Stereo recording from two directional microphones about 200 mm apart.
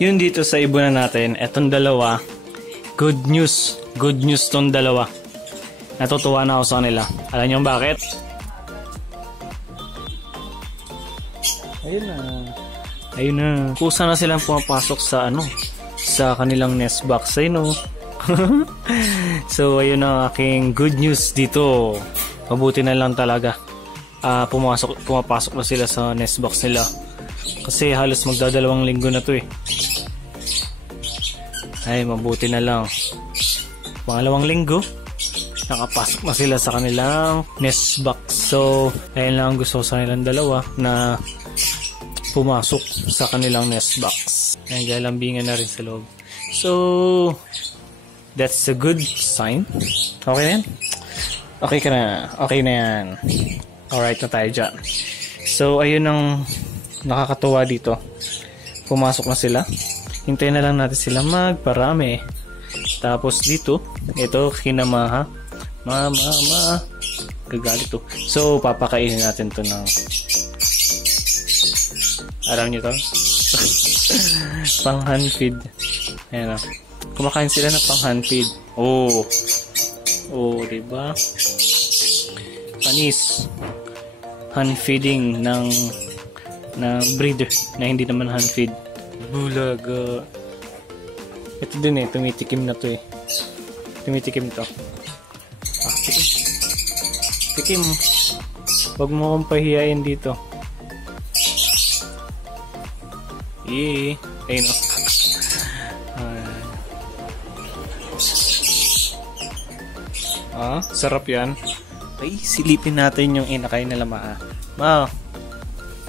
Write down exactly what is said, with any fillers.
Yun dito sa ibunan natin, etong dalawa, good news. Good news tong dalawa. Natutuwa na ako sa kanila. Alam niyo bakit? Ayun na. Ayun na. Kusa na silang pumapasok sa ano, sa kanilang nest box. Ayun o. So, ayun ang aking good news dito. Mabuti na lang talaga. Uh, pumasok, pumapasok na sila sa nest box nila. Kasi halos magdadalawang linggo na to eh. Ay, mabuti na lang. Pangalawang linggo, nakapasok na sila sa kanilang nest box. So, ayun lang ang gusto sa kanilang dalawa na pumasok sa kanilang nest box. Ayun, dahil lambingan na rin sa loob. So, that's a good sign. Okay na yan? Okay ka na. Okay na yan. Alright na tayo dyan. So, ayun ang nakakatuwa dito. Pumasok na sila. Hintayin na lang natin sila magparami. Tapos dito, ito kinamaha. Ma, ma, ma. Gagalit to. So, papakainin natin to ng... Alam nyo to? Pang hand feed. Ayan o. Kumakain sila na pang hand feed. Oh. Oh, diba? Panis. Hand feeding ng na breeder na hindi naman hand feed. Bulaga. Ito din eh, tumitikim na to eh. Tumitikim to. Ah, tikim. Tikim. Huwag mo akong pahiyain dito. Eh, ayun o. Ah, sarap yan. Ay, silipin natin yung inakain nila maa. Ma,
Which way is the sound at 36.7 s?
20° left (ahead or behind).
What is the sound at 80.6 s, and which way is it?
Speech, 5° left (ahead or behind).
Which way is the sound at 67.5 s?
Centre (ahead or behind).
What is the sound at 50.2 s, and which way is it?
Speech, 15° left (ahead or behind).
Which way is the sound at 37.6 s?
Centre (ahead or behind).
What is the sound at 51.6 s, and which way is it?
Speech, 5° left (ahead or behind).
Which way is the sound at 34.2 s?
15° left (ahead or behind).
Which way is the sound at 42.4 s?
20° left (ahead or behind).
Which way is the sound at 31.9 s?
Centre (ahead or behind).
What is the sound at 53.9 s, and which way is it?
Speech, 25° left (ahead or behind).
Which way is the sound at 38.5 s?
15° left (ahead or behind).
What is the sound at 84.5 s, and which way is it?
Speech, 5° left (ahead or behind).